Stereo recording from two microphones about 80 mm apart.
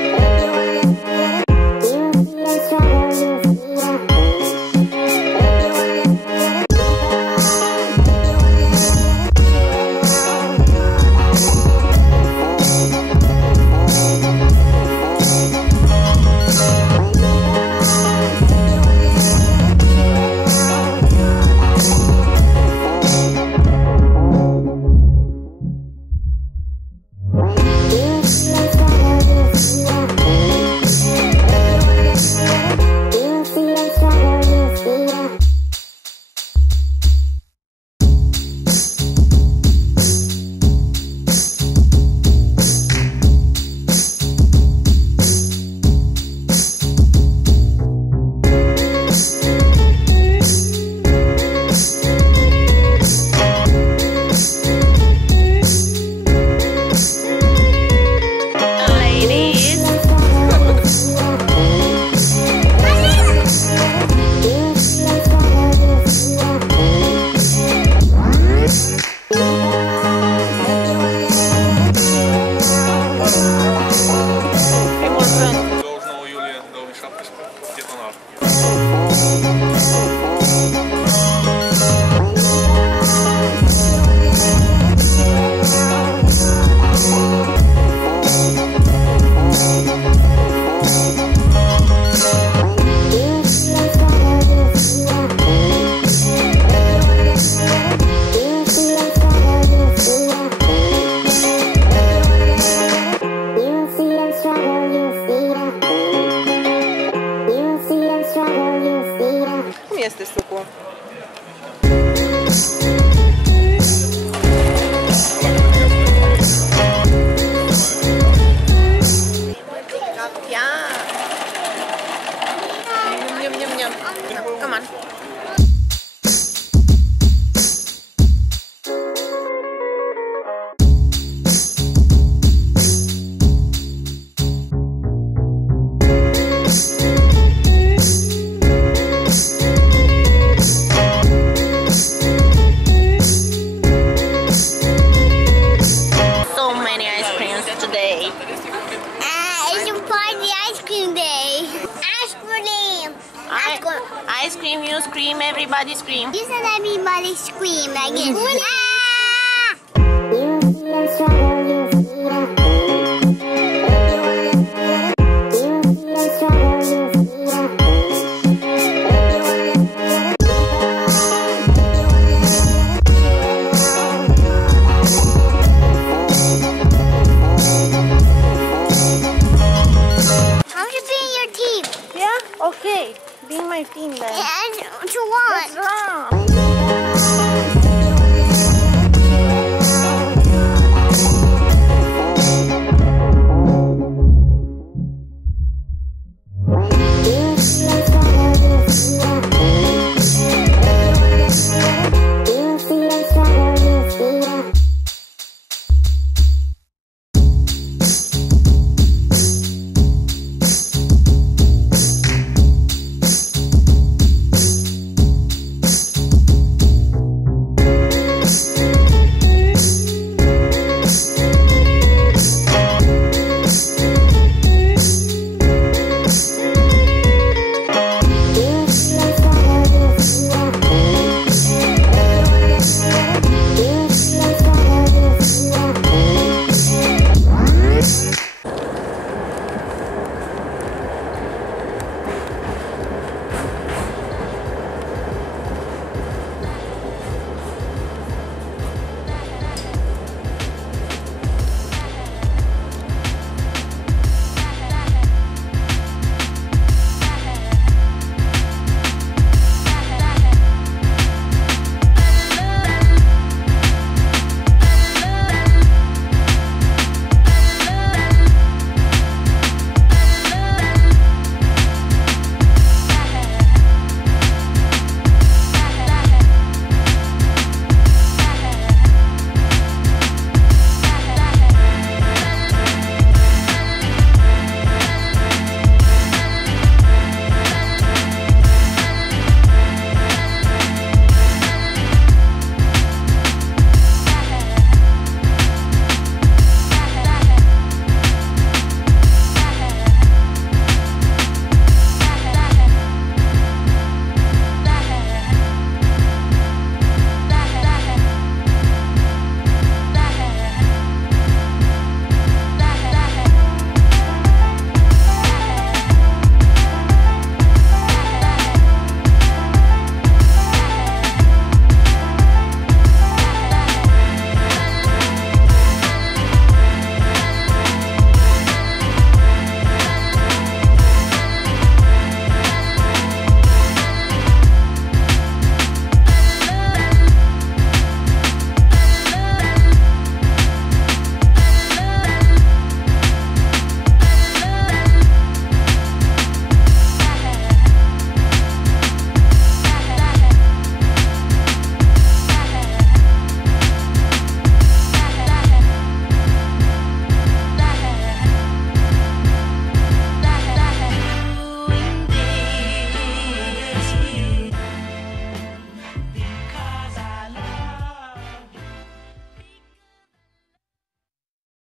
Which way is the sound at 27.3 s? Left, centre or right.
Left.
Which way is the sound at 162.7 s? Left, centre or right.
Left.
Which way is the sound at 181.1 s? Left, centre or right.
Centre.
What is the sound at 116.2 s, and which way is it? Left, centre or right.
Music, left.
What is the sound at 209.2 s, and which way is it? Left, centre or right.
Music, left.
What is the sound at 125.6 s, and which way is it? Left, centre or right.
Music, left.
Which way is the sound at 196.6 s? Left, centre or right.
Left.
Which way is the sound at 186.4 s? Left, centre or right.
Left.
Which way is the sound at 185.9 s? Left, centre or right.
Centre.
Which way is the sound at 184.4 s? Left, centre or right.
Centre.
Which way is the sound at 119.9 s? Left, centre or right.
Centre.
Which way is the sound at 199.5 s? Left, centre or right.
Left.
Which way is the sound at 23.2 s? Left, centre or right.
Left.